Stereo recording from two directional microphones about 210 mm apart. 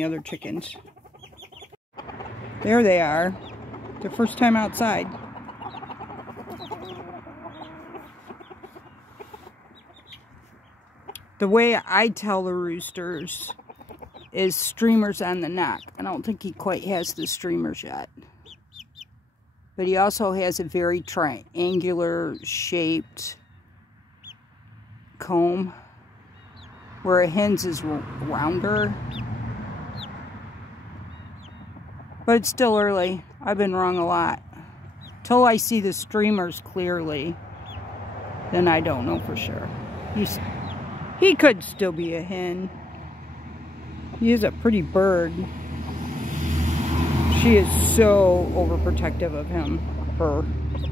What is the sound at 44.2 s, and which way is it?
Speech, 10° left (ahead or behind).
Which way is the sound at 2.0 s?
20° left (ahead or behind).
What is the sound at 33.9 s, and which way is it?
Speech, 15° left (ahead or behind).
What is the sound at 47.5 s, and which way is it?
Speech, 5° left (ahead or behind).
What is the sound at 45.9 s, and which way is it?
Vehicle, 40° right (ahead or behind).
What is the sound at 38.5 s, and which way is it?
Speech, 15° left (ahead or behind).